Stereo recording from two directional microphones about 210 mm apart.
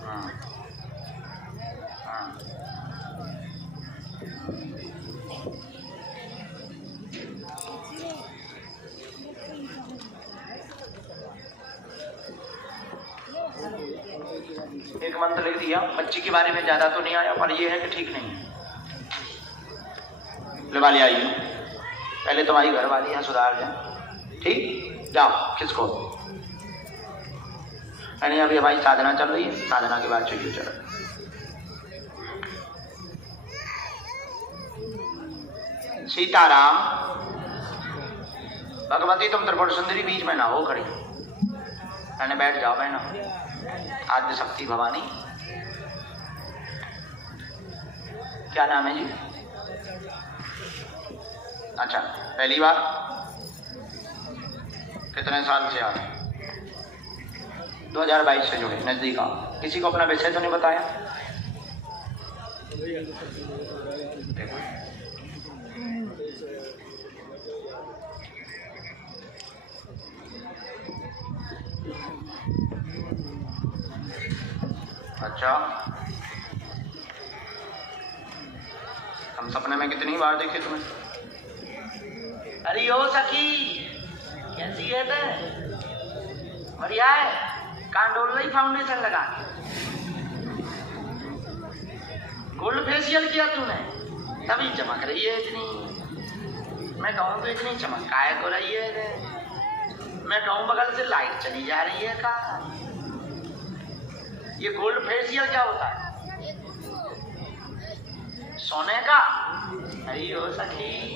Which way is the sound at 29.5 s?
45° left (ahead or behind).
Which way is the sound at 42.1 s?
Centre (ahead or behind).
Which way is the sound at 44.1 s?
Centre (ahead or behind).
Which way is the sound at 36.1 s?
Centre (ahead or behind).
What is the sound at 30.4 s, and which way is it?
Baby cry, 45° left (ahead or behind).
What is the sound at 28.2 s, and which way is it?
A man's voice, centre (ahead or behind).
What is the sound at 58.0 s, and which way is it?
A man's voice, centre (ahead or behind).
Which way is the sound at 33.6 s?
50° left (ahead or behind).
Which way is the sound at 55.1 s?
Centre (ahead or behind).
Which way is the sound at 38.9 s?
Centre (ahead or behind).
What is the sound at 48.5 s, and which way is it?
A man's voice, centre (ahead or behind).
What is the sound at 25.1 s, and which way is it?
A man's voice, centre (ahead or behind).